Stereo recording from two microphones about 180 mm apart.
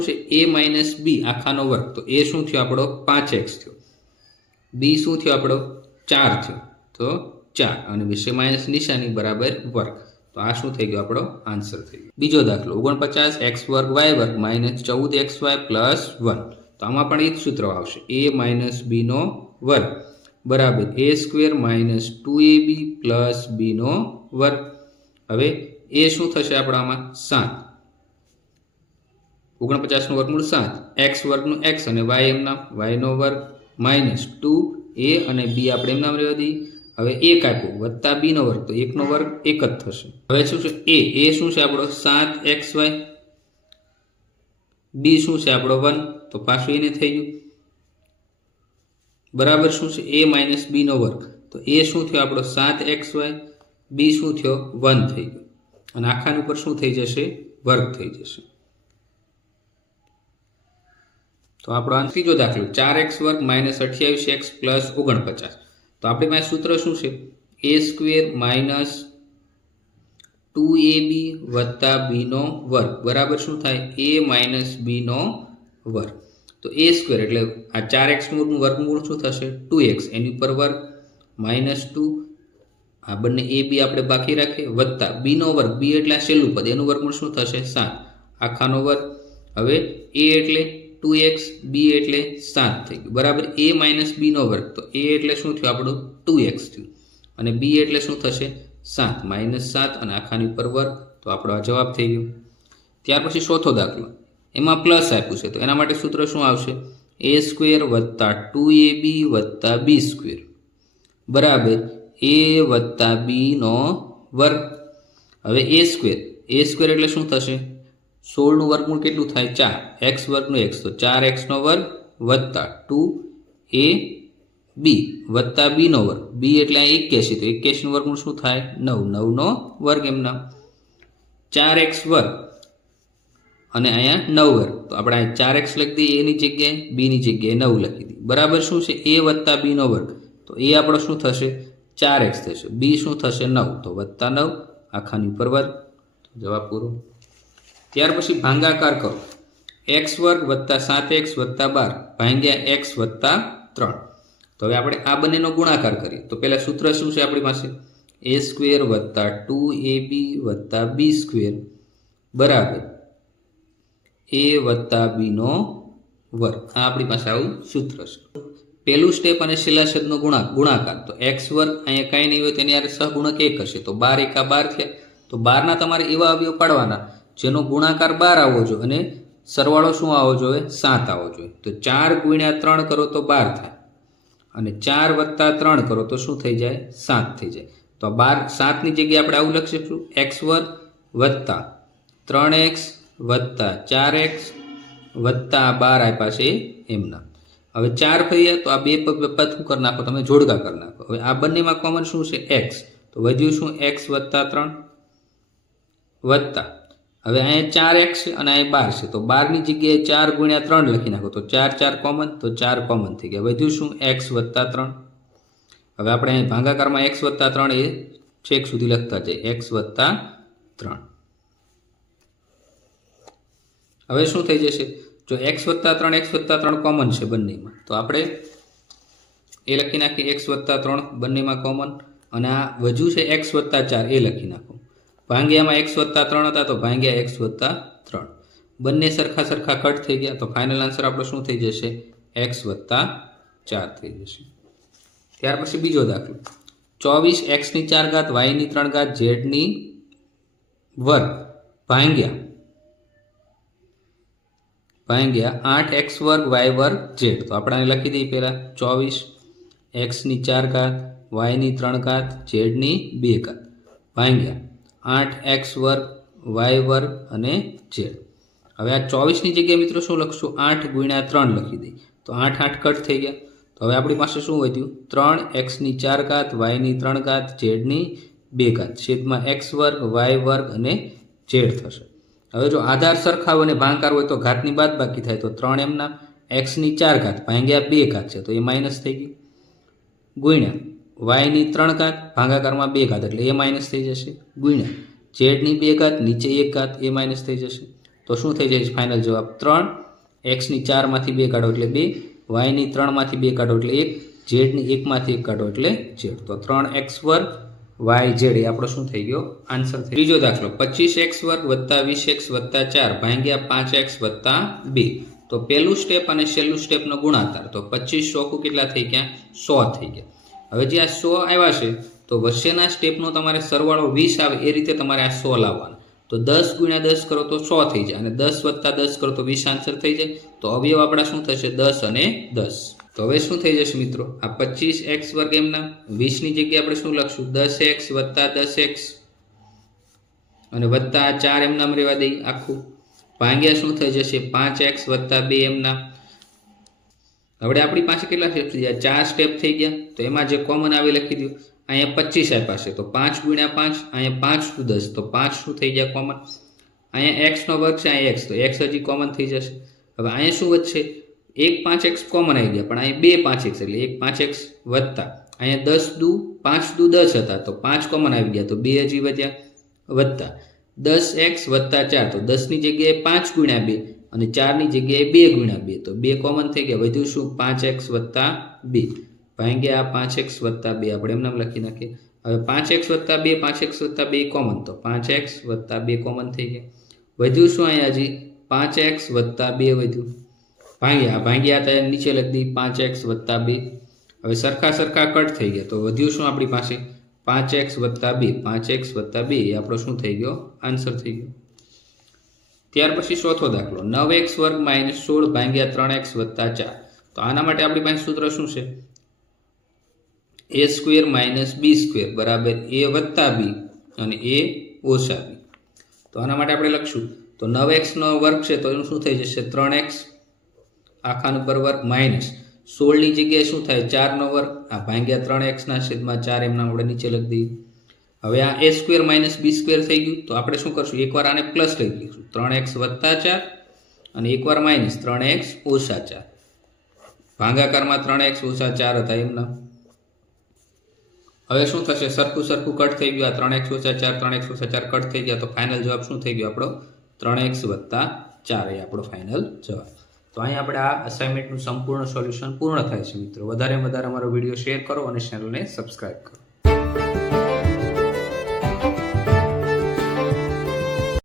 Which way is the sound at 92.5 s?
45° left (ahead or behind).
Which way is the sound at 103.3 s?
35° left (ahead or behind).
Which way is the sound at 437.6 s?
45° left (ahead or behind).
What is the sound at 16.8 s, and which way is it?
Speech, 40° left (ahead or behind).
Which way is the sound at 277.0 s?
30° left (ahead or behind).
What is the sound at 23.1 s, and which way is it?
Speech, 40° left (ahead or behind).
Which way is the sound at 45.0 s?
40° left (ahead or behind).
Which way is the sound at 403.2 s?
40° left (ahead or behind).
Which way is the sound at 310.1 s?
35° left (ahead or behind).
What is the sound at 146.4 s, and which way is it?
A man's voice, 25° left (ahead or behind).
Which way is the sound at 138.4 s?
35° left (ahead or behind).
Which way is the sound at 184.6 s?
35° left (ahead or behind).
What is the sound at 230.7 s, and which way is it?
A man's voice, 45° left (ahead or behind).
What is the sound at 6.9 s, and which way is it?
A man's voice, 45° left (ahead or behind).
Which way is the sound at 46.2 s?
45° left (ahead or behind).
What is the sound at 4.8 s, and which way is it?
Speech, 45° left (ahead or behind).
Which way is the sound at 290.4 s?
25° left (ahead or behind).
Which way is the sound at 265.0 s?
30° left (ahead or behind).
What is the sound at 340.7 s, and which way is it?
Speech, 50° left (ahead or behind).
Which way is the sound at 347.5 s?
50° left (ahead or behind).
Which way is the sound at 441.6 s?
30° left (ahead or behind).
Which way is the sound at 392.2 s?
40° left (ahead or behind).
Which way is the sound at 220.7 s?
35° left (ahead or behind).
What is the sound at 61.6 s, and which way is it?
Speech, 25° left (ahead or behind).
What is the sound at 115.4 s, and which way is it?
A man's voice, 40° left (ahead or behind).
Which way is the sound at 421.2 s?
45° left (ahead or behind).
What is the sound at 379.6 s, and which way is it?
Speech, 45° left (ahead or behind).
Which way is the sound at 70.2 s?
50° left (ahead or behind).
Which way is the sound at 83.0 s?
45° left (ahead or behind).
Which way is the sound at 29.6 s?
40° left (ahead or behind).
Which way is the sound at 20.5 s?
40° left (ahead or behind).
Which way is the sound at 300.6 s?
30° left (ahead or behind).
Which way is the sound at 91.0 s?
50° left (ahead or behind).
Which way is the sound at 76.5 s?
50° left (ahead or behind).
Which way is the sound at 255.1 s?
25° left (ahead or behind).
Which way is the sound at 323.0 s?
40° left (ahead or behind).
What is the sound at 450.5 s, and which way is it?
A man's voice, 15° left (ahead or behind).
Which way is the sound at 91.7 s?
50° left (ahead or behind).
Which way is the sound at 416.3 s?
45° left (ahead or behind).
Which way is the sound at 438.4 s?
45° left (ahead or behind).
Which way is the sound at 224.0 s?
35° left (ahead or behind).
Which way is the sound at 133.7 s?
35° left (ahead or behind).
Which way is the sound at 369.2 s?
45° left (ahead or behind).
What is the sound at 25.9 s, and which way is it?
A man's voice, 40° left (ahead or behind).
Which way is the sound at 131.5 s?
35° left (ahead or behind).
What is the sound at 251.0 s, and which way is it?
Speech, 30° left (ahead or behind).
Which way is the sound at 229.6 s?
35° left (ahead or behind).